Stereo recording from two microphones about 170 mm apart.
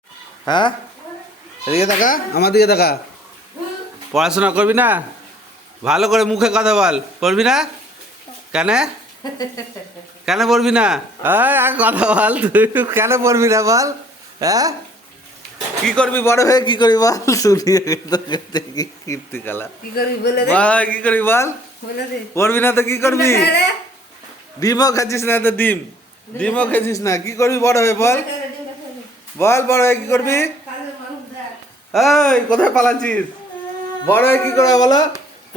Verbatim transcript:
হ্যাঁ এদিকে তাকা, আমার দিকে তাকা। পড়াশোনা করবি না? ভালো করে মুখে কথা বল। পড়বি না কেন? কেন পড়বি না? হ্যাঁ কথা বল, তুই কেন পড়বি না বল? হ্যাঁ কি করবি বড় হয়ে, কি করবি বল? শুনি কীর্তি কালা কি করবি বলে দে। কি করবি বল? পড়বি না তো কি করবি? ডিমও খাচ্ছিস না তো, ডিম ডিমও খেয়েছিস না, কি করবি বড় হয়ে বল? বল বড় হয়ে কি করবি? এই কোথায় পালাচ্ছিস? বড় হয়ে কি করবে বলো?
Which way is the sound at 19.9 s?
75° left (ahead or behind).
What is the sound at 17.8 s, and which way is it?
Speech, 20° left (ahead or behind).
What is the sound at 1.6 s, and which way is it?
Speech, 40° left (ahead or behind).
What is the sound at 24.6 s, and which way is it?
A man's voice, 20° left (ahead or behind).